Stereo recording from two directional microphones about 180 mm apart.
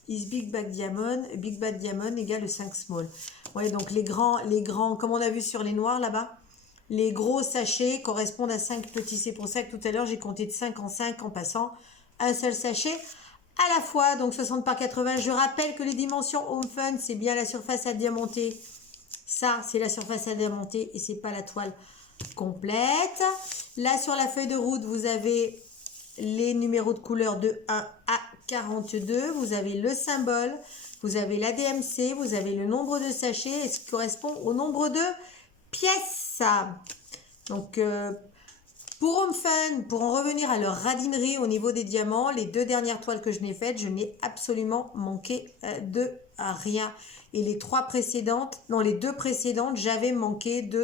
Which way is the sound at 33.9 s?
35° left (ahead or behind).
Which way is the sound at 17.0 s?
35° left (ahead or behind).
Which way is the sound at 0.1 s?
35° left (ahead or behind).